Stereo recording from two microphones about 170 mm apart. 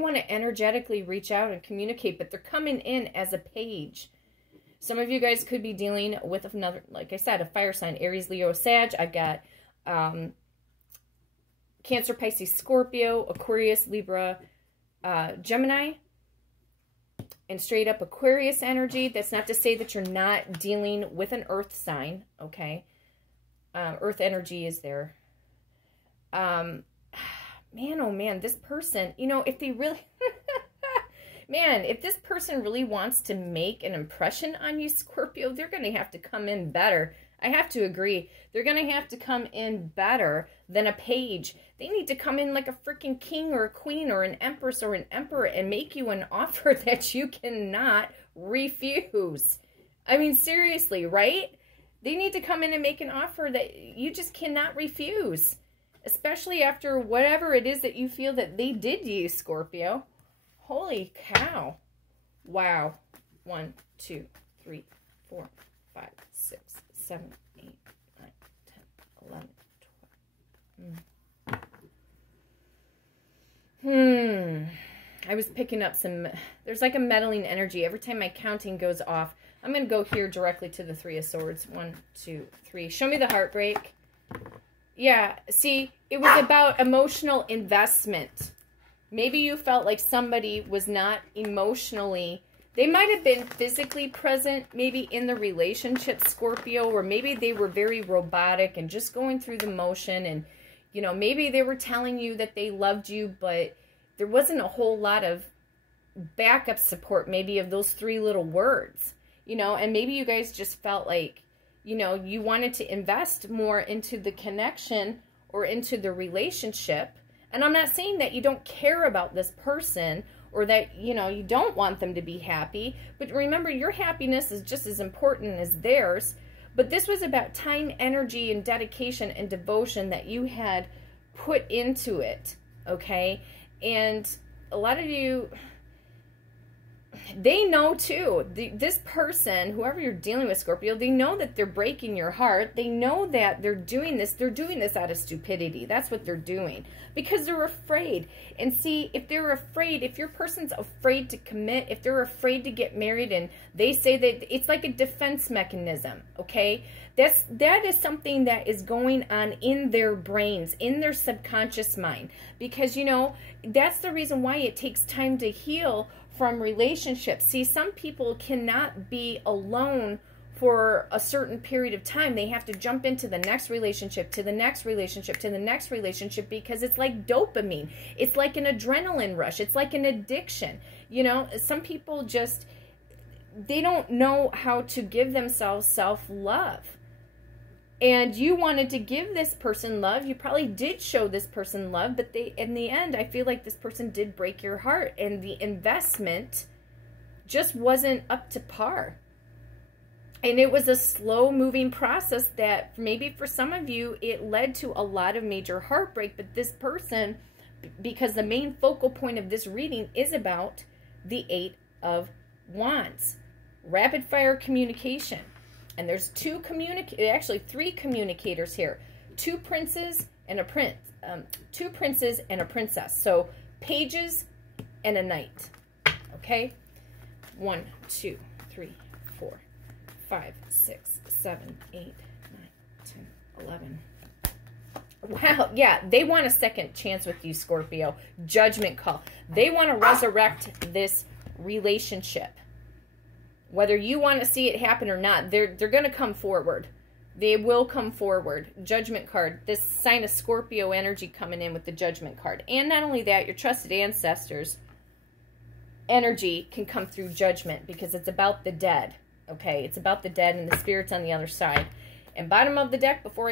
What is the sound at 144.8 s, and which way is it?
A woman's voice, 35° right (ahead or behind).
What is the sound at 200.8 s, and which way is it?
Speech, 40° right (ahead or behind).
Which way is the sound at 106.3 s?
40° right (ahead or behind).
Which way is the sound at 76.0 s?
35° right (ahead or behind).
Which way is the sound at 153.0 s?
40° right (ahead or behind).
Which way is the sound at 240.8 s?
15° left (ahead or behind).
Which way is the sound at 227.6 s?
45° right (ahead or behind).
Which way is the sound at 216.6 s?
35° right (ahead or behind).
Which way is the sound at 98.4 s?
40° right (ahead or behind).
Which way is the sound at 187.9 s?
35° right (ahead or behind).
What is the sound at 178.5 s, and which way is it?
A woman's voice, 40° right (ahead or behind).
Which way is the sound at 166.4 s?
30° right (ahead or behind).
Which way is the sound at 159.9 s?
35° right (ahead or behind).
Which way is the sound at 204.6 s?
35° right (ahead or behind).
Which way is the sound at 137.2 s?
40° right (ahead or behind).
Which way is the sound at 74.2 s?
40° right (ahead or behind).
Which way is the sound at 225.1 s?
35° right (ahead or behind).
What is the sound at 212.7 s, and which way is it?
Speech, 40° right (ahead or behind).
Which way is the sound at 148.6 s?
35° right (ahead or behind).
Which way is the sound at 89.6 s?
35° right (ahead or behind).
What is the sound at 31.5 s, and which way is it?
A woman's voice, 35° right (ahead or behind).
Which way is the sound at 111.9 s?
40° right (ahead or behind).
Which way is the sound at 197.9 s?
40° right (ahead or behind).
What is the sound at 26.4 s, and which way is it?
Speech, 40° right (ahead or behind).